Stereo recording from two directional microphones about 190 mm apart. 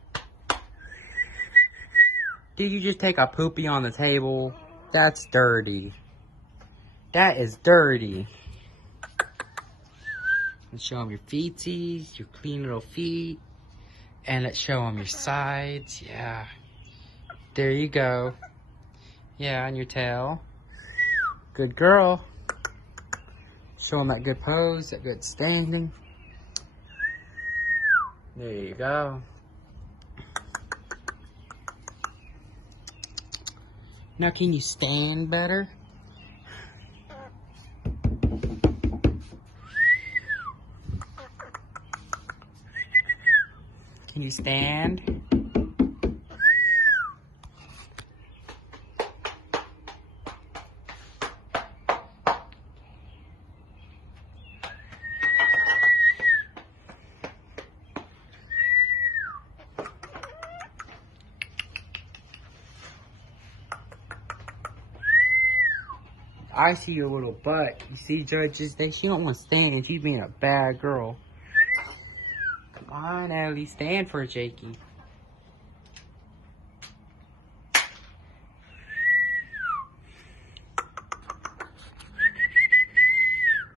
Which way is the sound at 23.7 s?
15° left (ahead or behind).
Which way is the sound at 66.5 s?
15° right (ahead or behind).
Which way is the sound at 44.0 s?
15° left (ahead or behind).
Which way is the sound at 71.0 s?
10° right (ahead or behind).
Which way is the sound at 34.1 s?
30° left (ahead or behind).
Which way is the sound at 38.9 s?
Centre (ahead or behind).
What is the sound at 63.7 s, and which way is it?
Whistling, 10° right (ahead or behind).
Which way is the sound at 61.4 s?
10° right (ahead or behind).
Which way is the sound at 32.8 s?
15° left (ahead or behind).